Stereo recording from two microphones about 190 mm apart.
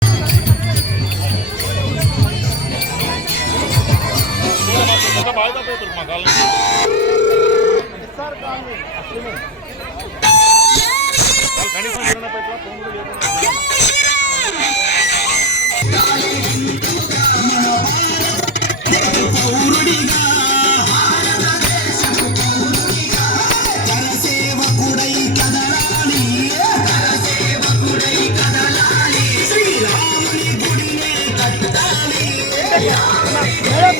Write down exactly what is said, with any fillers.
Yeah.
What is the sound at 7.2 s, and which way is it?
Telephone bell ringing, 70° left (ahead or behind).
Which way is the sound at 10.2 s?
65° left (ahead or behind).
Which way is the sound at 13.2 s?
65° left (ahead or behind).